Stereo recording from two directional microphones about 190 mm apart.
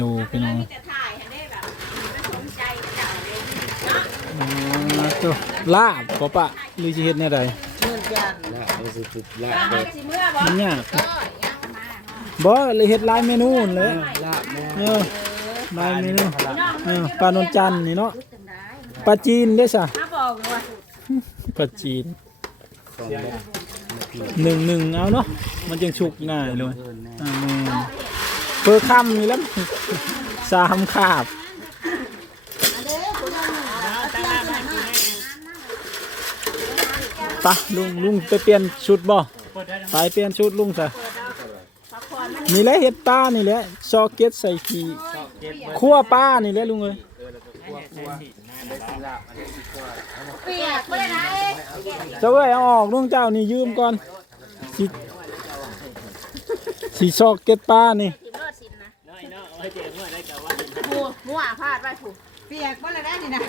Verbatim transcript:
ดูพี่น้องตัวลาบปะปะหรือจะเห็ดเนี่ยใดลาบมันสิปุบลาบมันยากบ่เลยเห็ดลายเมนูเลยเออลายเมนูเออปลานนจันนี่เนาะปลาจีนได้ใช่ปลาจีนหนึ่งหนึ่งเอาเนาะมันจึงฉุกง่ายเลยเพื่อค่ำนี่แล้วสามขาบปะลุงลุงไปเปลี่ยนชุดบ่ไปเปลี่ยนชุดลุงซะนี่แหละเห็ดป้านี่แหละซอเก็ตใส่ขี้คั่วป้านี่แหละลุงเอ้ยเจ้าเอ้ยเอาออกลุงเจ้านี่ยืมก่อนสีสีซอเก็ตป้านี่หัวพาดไปผูกเปียกบ่ละได้นี่นะ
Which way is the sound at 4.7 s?
50° left (ahead or behind).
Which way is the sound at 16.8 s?
15° left (ahead or behind).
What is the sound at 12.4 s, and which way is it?
Speech, 15° left (ahead or behind).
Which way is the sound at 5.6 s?
20° left (ahead or behind).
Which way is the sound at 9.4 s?
45° right (ahead or behind).